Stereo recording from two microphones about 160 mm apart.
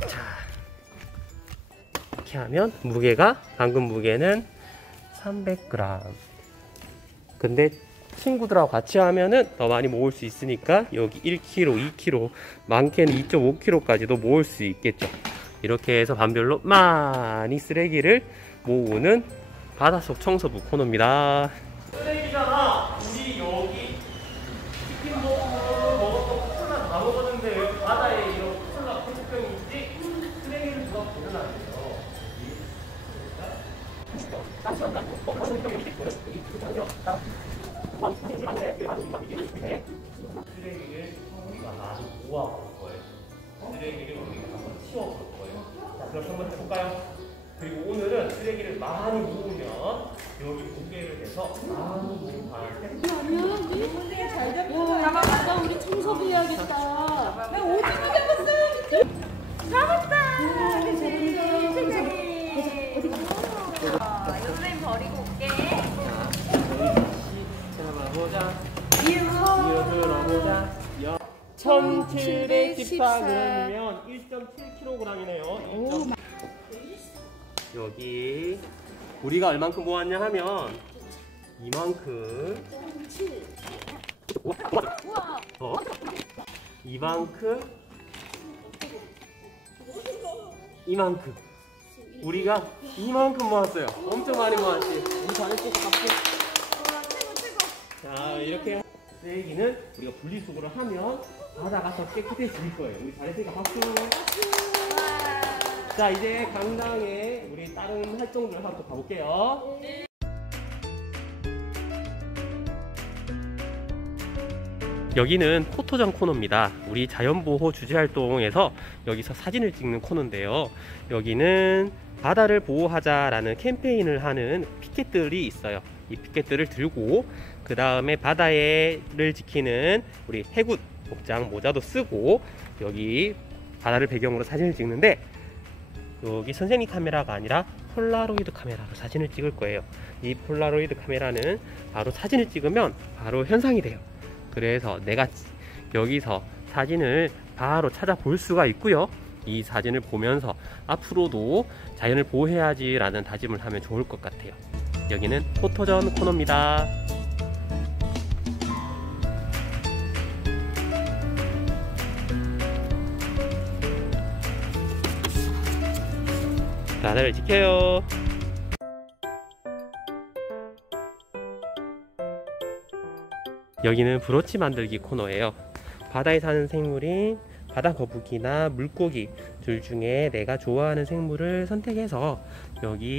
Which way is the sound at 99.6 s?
65° left (ahead or behind).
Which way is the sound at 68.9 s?
25° left (ahead or behind).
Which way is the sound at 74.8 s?
35° right (ahead or behind).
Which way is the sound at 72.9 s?
70° left (ahead or behind).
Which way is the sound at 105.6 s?
70° left (ahead or behind).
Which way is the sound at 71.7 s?
40° right (ahead or behind).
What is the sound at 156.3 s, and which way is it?
Speech, 25° right (ahead or behind).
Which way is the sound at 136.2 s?
Centre (ahead or behind).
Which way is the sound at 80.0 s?
5° left (ahead or behind).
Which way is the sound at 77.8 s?
15° left (ahead or behind).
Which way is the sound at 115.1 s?
Centre (ahead or behind).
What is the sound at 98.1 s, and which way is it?
Speech, 45° left (ahead or behind).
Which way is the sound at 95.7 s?
35° left (ahead or behind).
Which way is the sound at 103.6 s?
75° left (ahead or behind).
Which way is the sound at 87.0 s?
15° left (ahead or behind).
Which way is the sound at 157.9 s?
Centre (ahead or behind).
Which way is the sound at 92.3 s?
15° left (ahead or behind).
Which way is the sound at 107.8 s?
50° left (ahead or behind).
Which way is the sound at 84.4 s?
15° left (ahead or behind).